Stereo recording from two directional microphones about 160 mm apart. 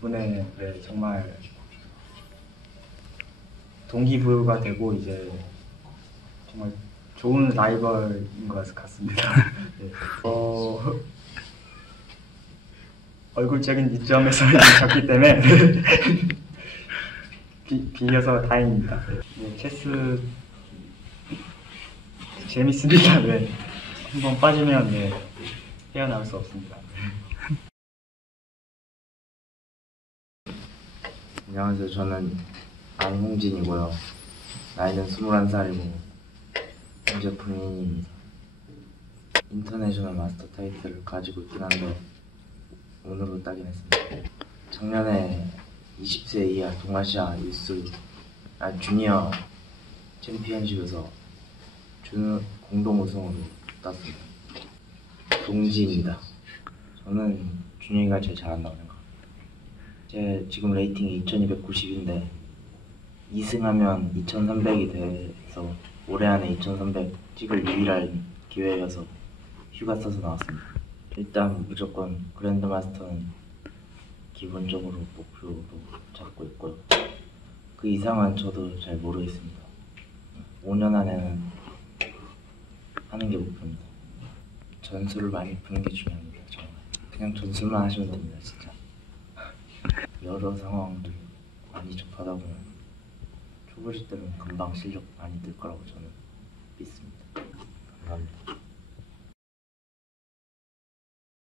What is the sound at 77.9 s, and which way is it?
Speech, 20° right (ahead or behind).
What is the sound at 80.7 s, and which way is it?
Speech, 15° right (ahead or behind).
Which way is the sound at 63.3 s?
15° right (ahead or behind).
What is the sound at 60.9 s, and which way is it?
Speech, 20° right (ahead or behind).